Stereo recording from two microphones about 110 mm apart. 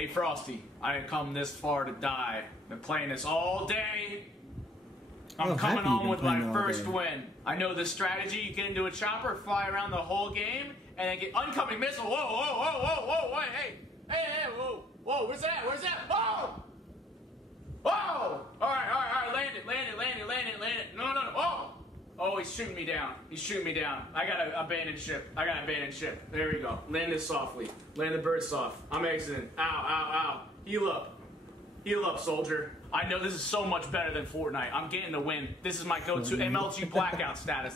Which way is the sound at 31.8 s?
5° right (ahead or behind).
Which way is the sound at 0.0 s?
5° left (ahead or behind).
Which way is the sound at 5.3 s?
Centre (ahead or behind).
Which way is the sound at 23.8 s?
5° left (ahead or behind).